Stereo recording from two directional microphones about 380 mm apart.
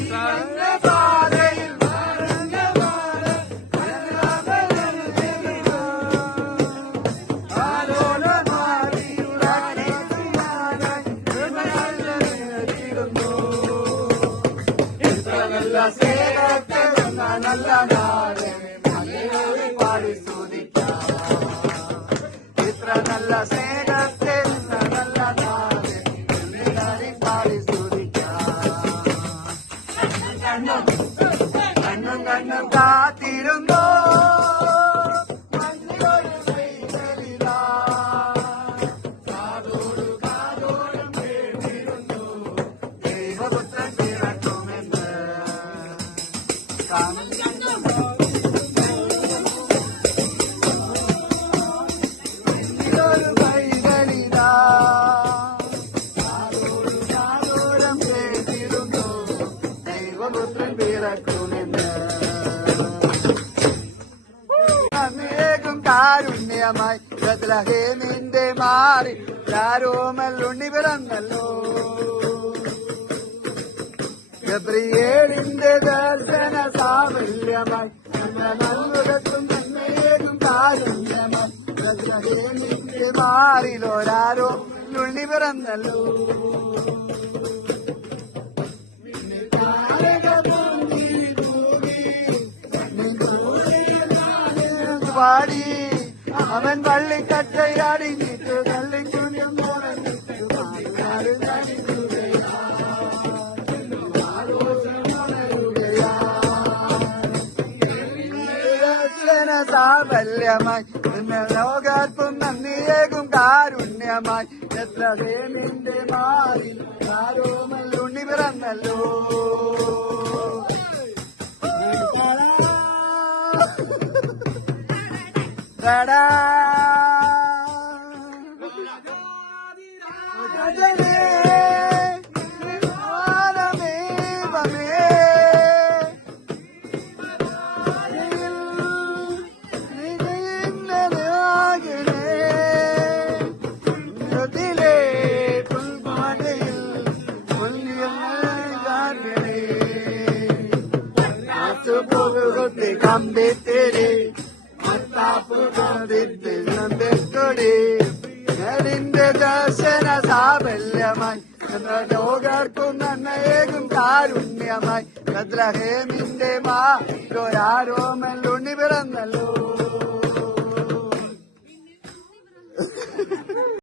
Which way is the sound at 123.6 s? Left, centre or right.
Centre.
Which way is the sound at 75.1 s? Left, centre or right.
Centre.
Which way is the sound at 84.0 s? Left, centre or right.
Centre.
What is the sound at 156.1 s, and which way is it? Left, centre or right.
Music, centre.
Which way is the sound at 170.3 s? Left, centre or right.
Centre.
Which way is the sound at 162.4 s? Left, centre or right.
Centre.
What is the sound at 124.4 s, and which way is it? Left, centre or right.
Music, left.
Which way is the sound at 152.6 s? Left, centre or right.
Centre.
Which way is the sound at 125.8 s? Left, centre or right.
Centre.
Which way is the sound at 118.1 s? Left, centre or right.
Centre.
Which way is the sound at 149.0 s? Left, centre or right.
Centre.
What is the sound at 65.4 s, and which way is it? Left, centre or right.
Music, centre.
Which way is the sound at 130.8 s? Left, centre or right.
Centre.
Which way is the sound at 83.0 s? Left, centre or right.
Centre.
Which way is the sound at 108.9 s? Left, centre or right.
Centre.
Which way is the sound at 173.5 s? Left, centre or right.
Centre.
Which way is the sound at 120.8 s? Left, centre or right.
Left.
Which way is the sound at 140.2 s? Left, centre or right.
Centre.